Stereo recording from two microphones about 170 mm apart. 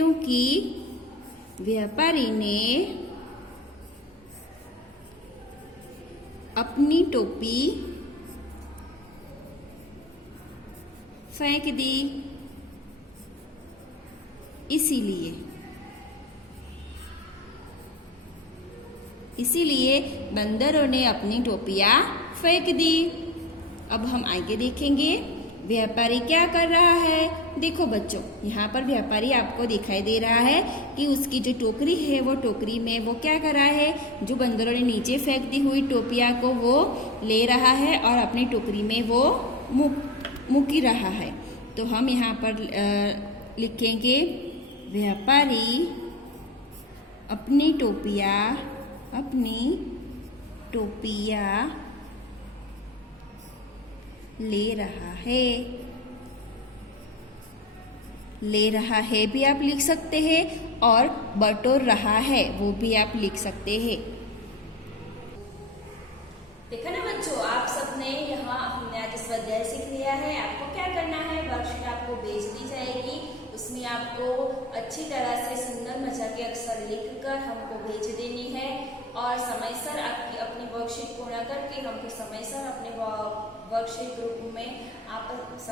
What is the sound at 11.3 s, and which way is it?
A woman's voice, 65° left (ahead or behind).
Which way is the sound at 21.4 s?
55° left (ahead or behind).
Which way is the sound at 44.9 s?
65° left (ahead or behind).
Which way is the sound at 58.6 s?
65° left (ahead or behind).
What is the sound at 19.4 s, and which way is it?
A woman's voice, 65° left (ahead or behind).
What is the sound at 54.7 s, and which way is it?
A woman's voice, 70° left (ahead or behind).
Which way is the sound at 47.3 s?
70° left (ahead or behind).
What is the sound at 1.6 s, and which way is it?
A woman's voice, 55° left (ahead or behind).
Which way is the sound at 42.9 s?
75° left (ahead or behind).